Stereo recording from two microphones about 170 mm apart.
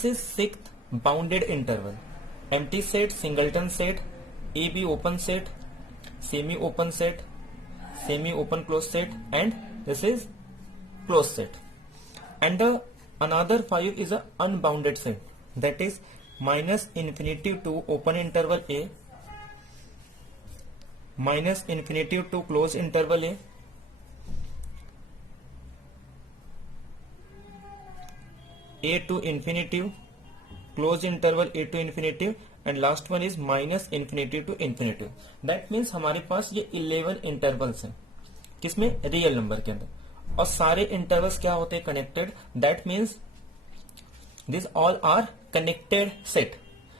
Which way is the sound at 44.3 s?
35° right (ahead or behind).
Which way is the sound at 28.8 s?
35° right (ahead or behind).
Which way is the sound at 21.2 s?
45° right (ahead or behind).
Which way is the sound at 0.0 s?
35° right (ahead or behind).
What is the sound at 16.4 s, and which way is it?
Speech, 40° right (ahead or behind).